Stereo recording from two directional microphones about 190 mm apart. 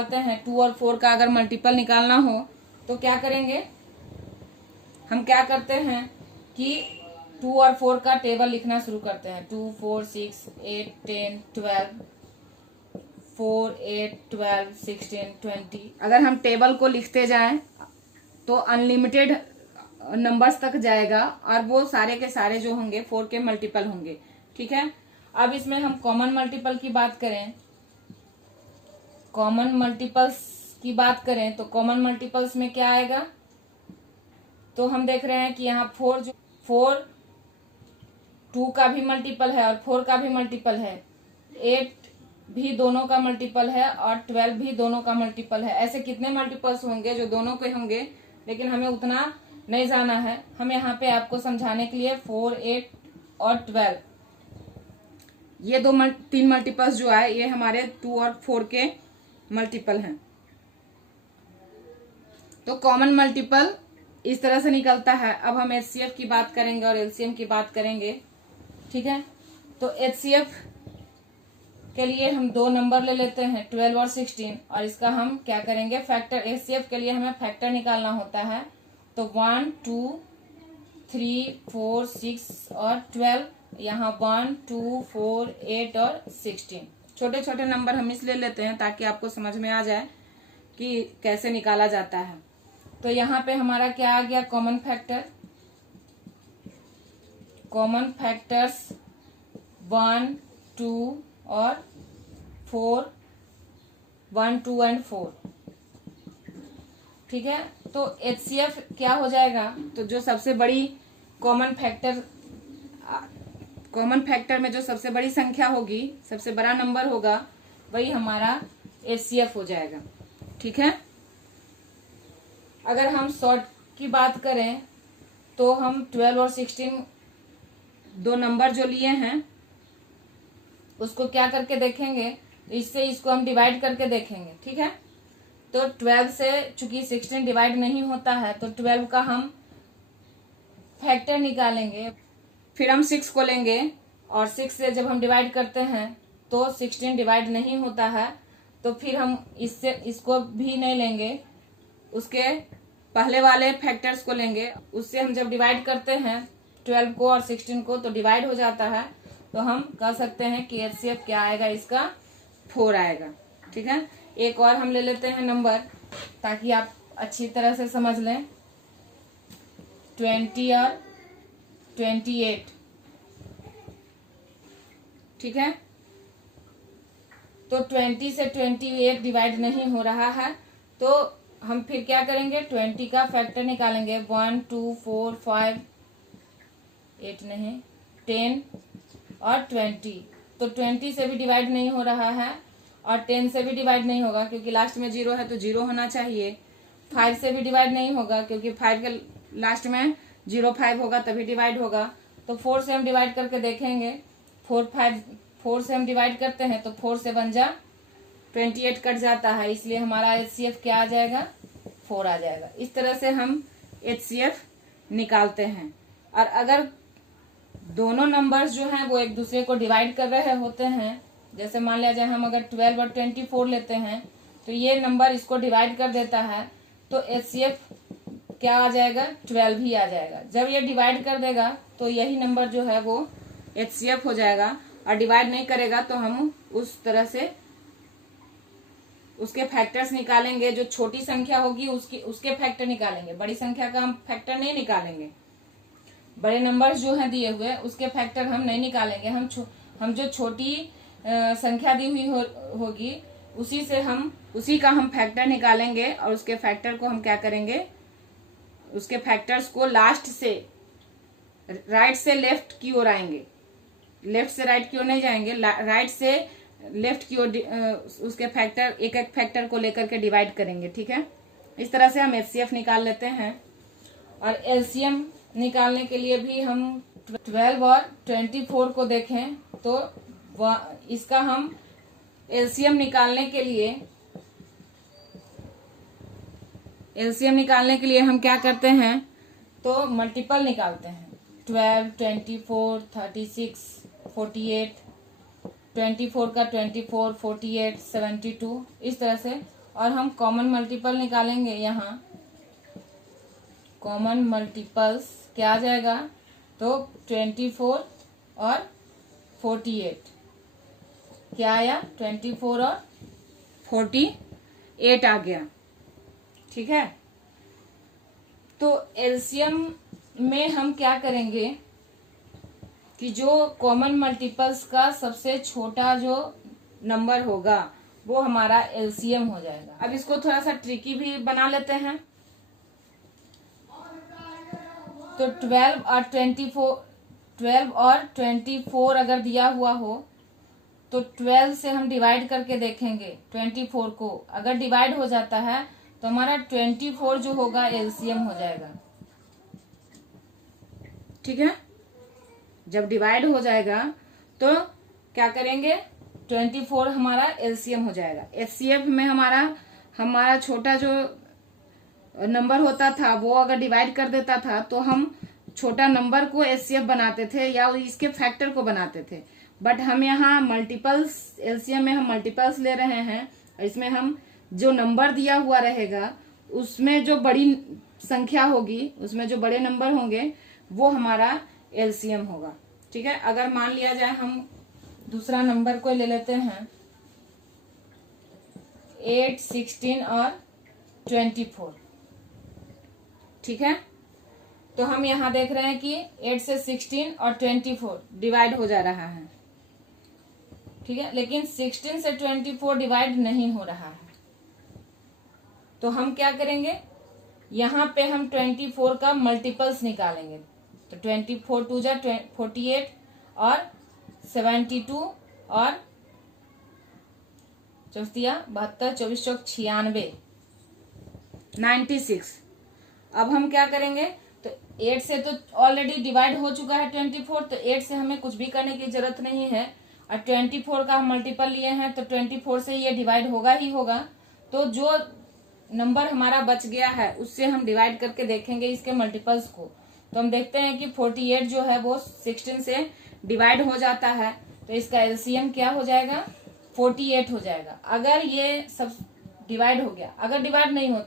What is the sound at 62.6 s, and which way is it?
A woman's voice, 55° right (ahead or behind).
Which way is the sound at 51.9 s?
20° right (ahead or behind).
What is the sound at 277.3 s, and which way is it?
A woman's voice, 35° right (ahead or behind).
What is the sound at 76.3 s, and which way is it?
Speech, 20° right (ahead or behind).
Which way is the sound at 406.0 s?
35° right (ahead or behind).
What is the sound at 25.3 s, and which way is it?
A woman's voice, 40° right (ahead or behind).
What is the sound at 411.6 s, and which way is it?
Speech, 35° right (ahead or behind).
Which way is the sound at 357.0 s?
40° right (ahead or behind).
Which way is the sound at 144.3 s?
45° right (ahead or behind).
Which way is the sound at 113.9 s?
60° right (ahead or behind).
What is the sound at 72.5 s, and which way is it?
A woman's voice, 40° right (ahead or behind).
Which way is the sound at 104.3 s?
35° right (ahead or behind).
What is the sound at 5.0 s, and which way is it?
Speech, 55° right (ahead or behind).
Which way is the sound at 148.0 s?
40° right (ahead or behind).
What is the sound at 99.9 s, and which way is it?
Speech, 35° right (ahead or behind).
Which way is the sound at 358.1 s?
55° right (ahead or behind).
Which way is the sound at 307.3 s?
30° right (ahead or behind).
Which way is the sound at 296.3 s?
30° right (ahead or behind).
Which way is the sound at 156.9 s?
30° right (ahead or behind).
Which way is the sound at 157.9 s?
40° right (ahead or behind).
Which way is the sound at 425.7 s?
40° right (ahead or behind).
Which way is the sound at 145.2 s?
20° right (ahead or behind).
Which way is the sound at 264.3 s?
55° right (ahead or behind).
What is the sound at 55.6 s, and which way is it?
A woman's voice, 60° right (ahead or behind).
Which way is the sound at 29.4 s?
25° right (ahead or behind).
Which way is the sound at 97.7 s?
35° right (ahead or behind).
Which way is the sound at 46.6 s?
50° right (ahead or behind).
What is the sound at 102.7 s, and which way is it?
Speech, 35° right (ahead or behind).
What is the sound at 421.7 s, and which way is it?
A woman's voice, 55° right (ahead or behind).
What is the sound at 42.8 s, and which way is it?
A woman's voice, 40° right (ahead or behind).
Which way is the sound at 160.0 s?
20° right (ahead or behind).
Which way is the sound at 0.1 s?
35° right (ahead or behind).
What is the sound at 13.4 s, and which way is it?
Speech, 35° right (ahead or behind).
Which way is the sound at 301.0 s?
20° right (ahead or behind).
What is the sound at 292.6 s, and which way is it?
Speech, 35° right (ahead or behind).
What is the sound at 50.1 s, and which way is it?
A woman's voice, 35° right (ahead or behind).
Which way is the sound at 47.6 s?
55° right (ahead or behind).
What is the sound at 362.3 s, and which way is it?
A woman's voice, 55° right (ahead or behind).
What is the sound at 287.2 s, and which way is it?
Speech, 60° right (ahead or behind).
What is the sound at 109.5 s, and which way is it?
A woman's voice, 55° right (ahead or behind).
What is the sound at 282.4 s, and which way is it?
A woman's voice, 55° right (ahead or behind).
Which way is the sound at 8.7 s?
35° right (ahead or behind).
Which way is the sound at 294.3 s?
35° right (ahead or behind).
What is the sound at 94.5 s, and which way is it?
A woman's voice, 40° right (ahead or behind).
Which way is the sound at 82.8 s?
40° right (ahead or behind).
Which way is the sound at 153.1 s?
60° right (ahead or behind).